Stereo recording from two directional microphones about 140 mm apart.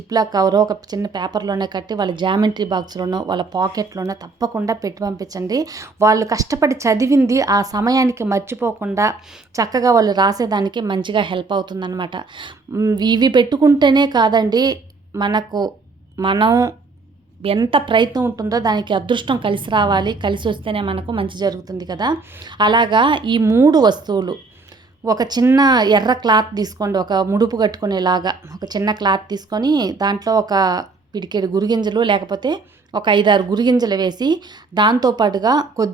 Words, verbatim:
జిప్లా cover ఒక చిన్న పేపర్లోనే కట్టి వాళ్ళ జామెంట్రీ బాక్స్లోనో వాళ్ళ పాకెట్లోనో తప్పకుండా పెట్టి పంపించండి. వాళ్ళు కష్టపడి చదివింది ఆ సమయానికి మర్చిపోకుండా చక్కగా వాళ్ళు రాసేదానికి మంచిగా హెల్ప్ అవుతుందన్నమాట. ఇవి పెట్టుకుంటేనే కాదండి, మనకు మనం ఎంత ప్రయత్నం ఉంటుందో దానికి అదృష్టం కలిసి రావాలి, కలిసి వస్తేనే మనకు మంచి జరుగుతుంది కదా. అలాగా ఈ మూడు వస్తువులు, ఒక చిన్న ఎర్ర క్లాత్ తీసుకోండి, ఒక ముడుపు కట్టుకునేలాగా ఒక చిన్న క్లాత్ తీసుకొని దాంట్లో ఒక పిడికెడు గురిగింజలు లేకపోతే ఒక ఐదారు గురిగింజలు వేసి దాంతోపాటుగా కొద్ది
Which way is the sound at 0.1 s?
25° right (ahead or behind).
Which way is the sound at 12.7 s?
20° right (ahead or behind).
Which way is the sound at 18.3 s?
25° right (ahead or behind).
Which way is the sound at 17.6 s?
35° right (ahead or behind).